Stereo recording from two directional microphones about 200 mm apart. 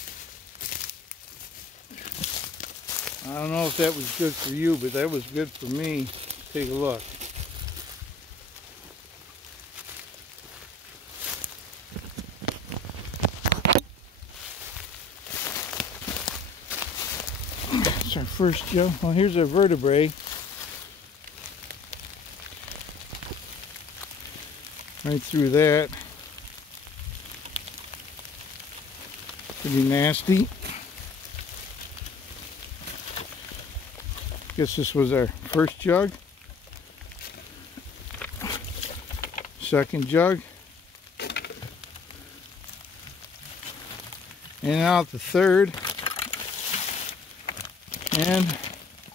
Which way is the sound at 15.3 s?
10° left (ahead or behind).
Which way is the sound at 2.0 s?
35° left (ahead or behind).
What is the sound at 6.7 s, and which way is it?
Speech, 10° right (ahead or behind).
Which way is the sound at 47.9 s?
40° left (ahead or behind).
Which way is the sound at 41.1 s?
55° left (ahead or behind).